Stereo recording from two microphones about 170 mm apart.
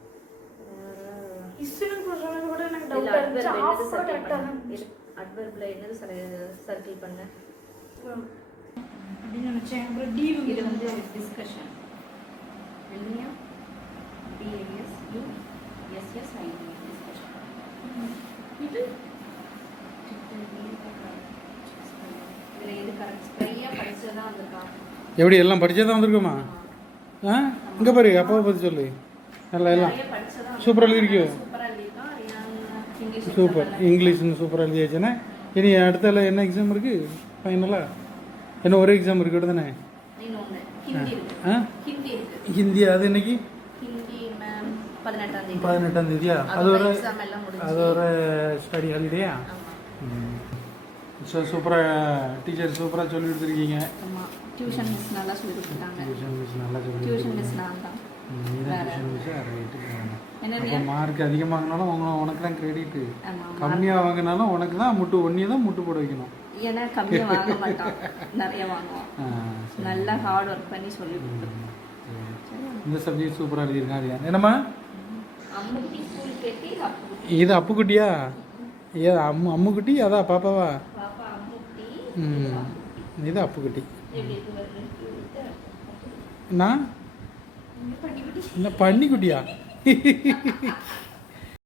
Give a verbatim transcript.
இஸ்ஸுன்னு சொல்றது கூட எனக்கு டவுட்டா இருந்துச்சு. ஆஃப் கூட கரெக்ட்டா இருக்கு. அட்வர்ப்ல என்னது சர்க்கிள் பண்ண அப்படி நினைச்சேன். அப்புறம் டி இது வந்து டிஸ்கஷன் இல்லையா? D S you S S I discussion. இது இதுல இது கரெக்ட் சரியா படிச்சதா வந்திருக்கா? எப்படி எல்லாம் படிச்சதா வந்திருக்குமா? ஆ இங்க பாரு அப்பா பத்தி சொல்லு. நல்லா எல்லாம் சூப்பரா எழுதிருக்கியோ? சூப்பரா எழுதிருக்கா. English super. இங்கிலீஷ்னு சூப்பரா எழுதியாச்சுனே. இனி அடுத்தல என்ன எக்ஸாம் இருக்கு ஃபைனலா? என்ன ஒரு எக்ஸாம் இருக்கு தானே? இன்னொன்னு ஹிந்தி இருக்கு. ஆ ஹிந்தி இருக்கு. ஹிந்தி அது இன்னைக்கு ஹிந்தி மேம் பதினெட்டாம் தேதி. பதினெட்டாம் தேதியா? அது ஒரு எக்ஸாம் எல்லாம் முடிஞ்சு அது ஒரு ஸ்டடி ஹாலிடேயா? ஆமா. சோ சூப்பரா டீச்சர் சூப்பரா சொல்லி கொடுத்திருக்கீங்க. ஆமா. டியூஷன் மிஸ் நல்லா சொல்லி கொடுத்தாங்க. டியூஷன் மிஸ் நல்லா சொல்லி டியூஷன் மிஸ் நான் தான். Tuition miss right. என்ன மார்க் அதிகமா வாங்குனாலும் உனக்கு தான் கிரெடிட். கம்மியா வாங்குனாலும் உனக்கு தான் முட்டு ஒண்ணே தான் முட்டு போட வைக்கணும். ஏன்னா கம்மியா வாங்க மாட்டான், நிறைய வாங்குவான். நல்லா ஹார்ட் ஒர்க் பண்ணி சொல்லி கொடுத்துருக்கோம். இந்த சப்ஜெக்ட் சூப்பரா எழுதிருக்காங்க. என்னம்மா அம்முக்குட்டி ஸ்கூல் கேட்டி அப்புக்குட்டி. இது அப்புக்குட்டியா? ஏ அம்மு அம்முக்குட்டி அதான் பாப்பாவா? பாப்பா அம்முக்குட்டி. ம் இது அப்புக்குட்டி. நான் என்ன பன்னிக்குட்டியா?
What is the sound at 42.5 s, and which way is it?
Speech, 10° left (ahead or behind).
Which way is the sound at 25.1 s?
Centre (ahead or behind).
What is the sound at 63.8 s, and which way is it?
Speech, 5° right (ahead or behind).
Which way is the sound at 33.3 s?
10° left (ahead or behind).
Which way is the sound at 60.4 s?
25° left (ahead or behind).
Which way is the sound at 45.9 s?
10° left (ahead or behind).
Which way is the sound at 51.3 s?
Centre (ahead or behind).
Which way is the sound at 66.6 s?
20° left (ahead or behind).